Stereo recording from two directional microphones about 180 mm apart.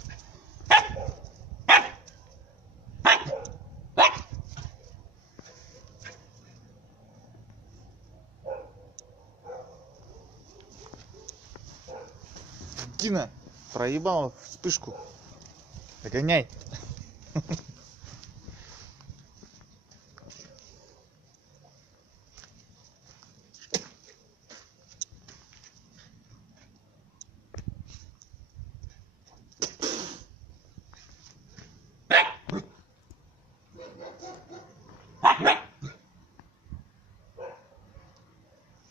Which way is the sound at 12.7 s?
15° right (ahead or behind).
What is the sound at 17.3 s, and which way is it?
Dog, 15° right (ahead or behind).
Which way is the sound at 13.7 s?
15° right (ahead or behind).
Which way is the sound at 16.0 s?
10° right (ahead or behind).